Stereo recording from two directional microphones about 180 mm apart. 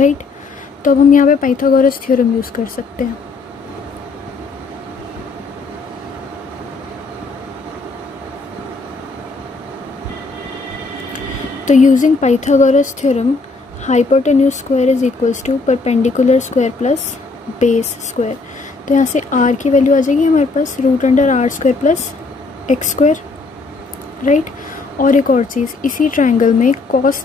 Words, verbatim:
Right. तो अब हम यहाँ पे पाइथागोरस थ्योरम यूज़ कर सकते हैं। तो using Pythagoras theorem, hypotenuse square is equals to perpendicular square plus base square. तो यहाँ से r की वैल्यू आ जाएगी हमारे पास root under are square plus x square, right. और एक और चीज़, इसी ट्रायंगल में cos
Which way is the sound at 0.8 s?
50° left (ahead or behind).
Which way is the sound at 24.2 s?
45° left (ahead or behind).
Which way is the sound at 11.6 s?
45° left (ahead or behind).